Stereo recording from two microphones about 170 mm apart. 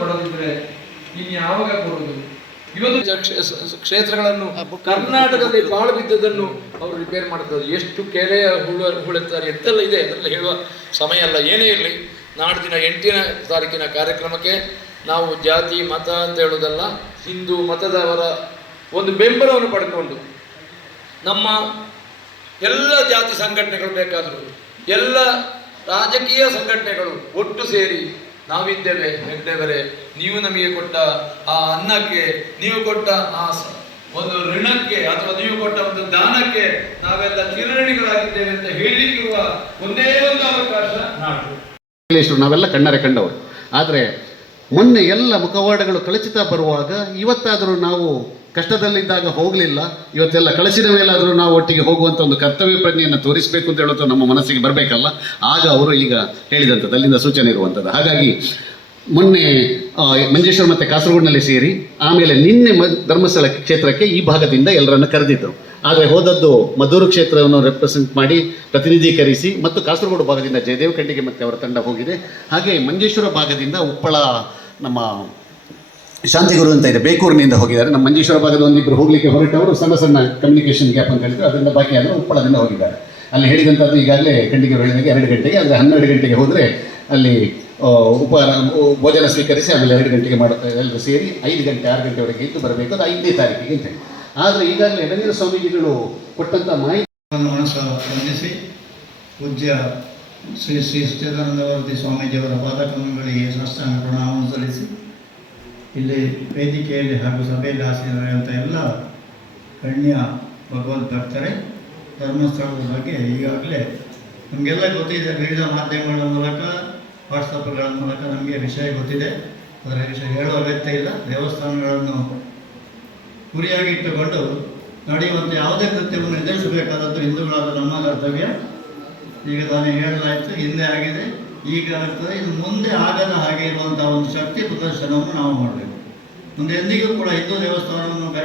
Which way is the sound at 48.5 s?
20° right (ahead or behind).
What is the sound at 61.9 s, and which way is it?
A man's voice, 15° right (ahead or behind).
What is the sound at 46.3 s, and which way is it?
A man's voice, 10° left (ahead or behind).